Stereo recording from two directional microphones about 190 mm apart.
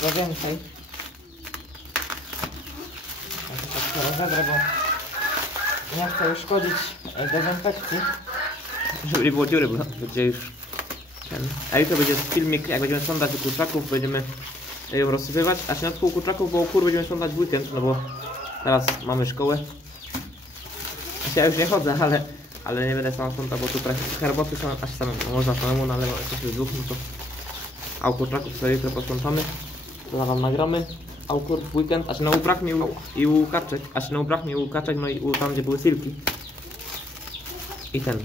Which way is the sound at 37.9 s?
10° left (ahead or behind).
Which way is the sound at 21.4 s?
15° left (ahead or behind).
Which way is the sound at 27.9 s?
10° left (ahead or behind).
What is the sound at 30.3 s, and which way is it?
Speech, 25° left (ahead or behind).